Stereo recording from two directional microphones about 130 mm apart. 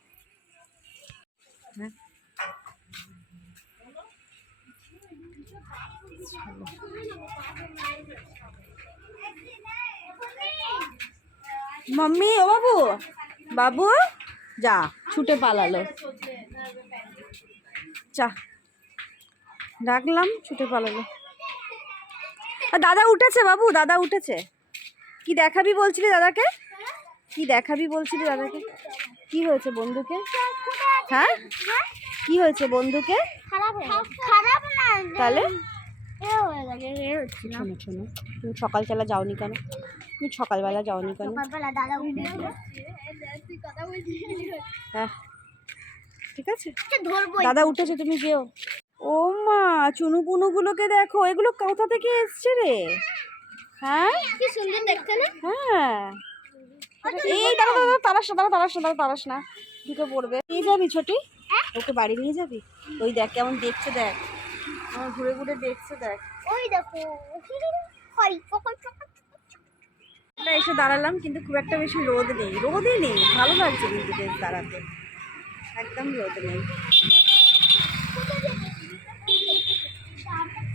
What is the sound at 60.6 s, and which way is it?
Speech, 10° left (ahead or behind).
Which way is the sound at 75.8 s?
20° left (ahead or behind).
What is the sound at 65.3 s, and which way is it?
Speech, centre (ahead or behind).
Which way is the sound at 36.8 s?
35° left (ahead or behind).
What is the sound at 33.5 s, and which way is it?
A child's voice, 35° left (ahead or behind).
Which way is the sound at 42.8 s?
15° left (ahead or behind).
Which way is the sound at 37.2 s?
15° left (ahead or behind).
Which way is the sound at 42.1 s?
30° left (ahead or behind).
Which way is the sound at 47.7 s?
35° left (ahead or behind).